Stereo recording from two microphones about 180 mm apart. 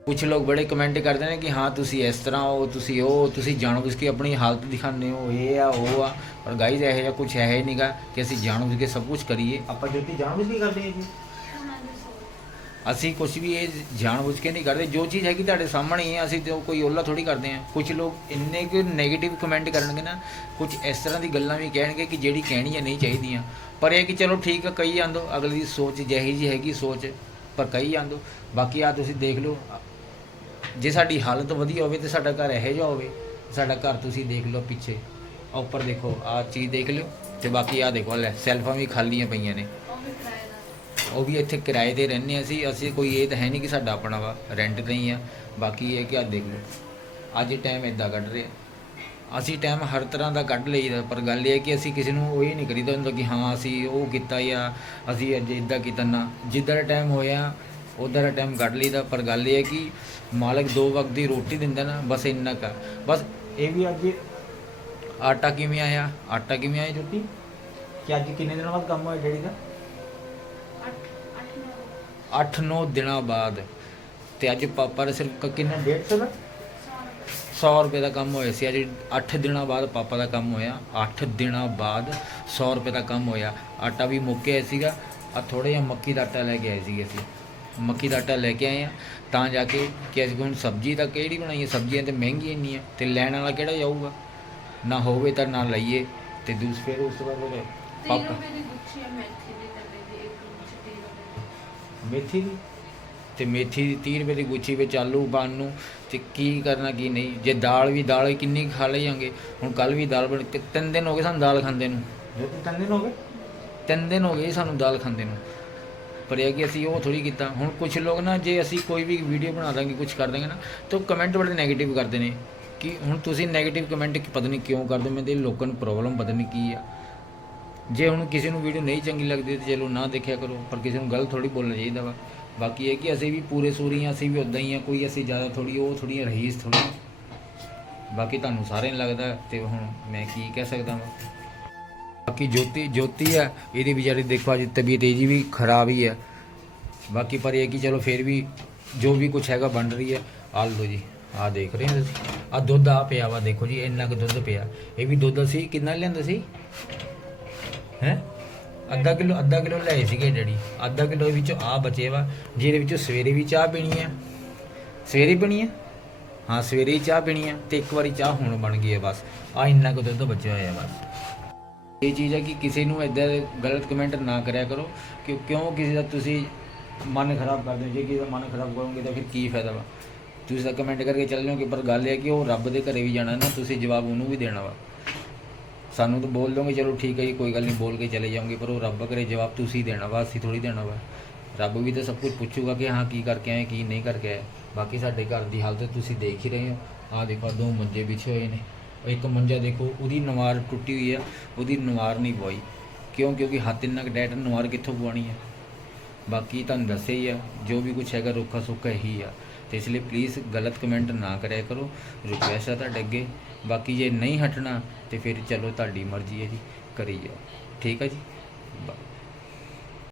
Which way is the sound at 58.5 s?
Centre (ahead or behind).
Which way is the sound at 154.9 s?
5° right (ahead or behind).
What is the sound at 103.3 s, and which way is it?
Speech, centre (ahead or behind).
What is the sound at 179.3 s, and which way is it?
A man's voice, 5° left (ahead or behind).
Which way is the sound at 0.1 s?
Centre (ahead or behind).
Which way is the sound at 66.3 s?
Centre (ahead or behind).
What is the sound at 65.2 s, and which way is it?
A man's voice, centre (ahead or behind).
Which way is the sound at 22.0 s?
5° left (ahead or behind).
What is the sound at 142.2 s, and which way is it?
Cutlery, 5° right (ahead or behind).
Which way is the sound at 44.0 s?
Centre (ahead or behind).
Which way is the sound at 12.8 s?
Centre (ahead or behind).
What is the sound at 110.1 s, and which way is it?
Speech, centre (ahead or behind).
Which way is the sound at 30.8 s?
Centre (ahead or behind).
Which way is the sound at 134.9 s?
15° left (ahead or behind).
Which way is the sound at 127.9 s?
Centre (ahead or behind).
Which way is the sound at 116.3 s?
5° left (ahead or behind).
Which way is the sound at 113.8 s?
5° left (ahead or behind).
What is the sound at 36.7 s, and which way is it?
Speech, 25° right (ahead or behind).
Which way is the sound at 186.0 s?
5° left (ahead or behind).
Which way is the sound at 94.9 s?
Centre (ahead or behind).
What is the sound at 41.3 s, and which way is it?
A man's voice, 5° left (ahead or behind).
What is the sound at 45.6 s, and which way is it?
A man's voice, 15° left (ahead or behind).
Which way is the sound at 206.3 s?
5° left (ahead or behind).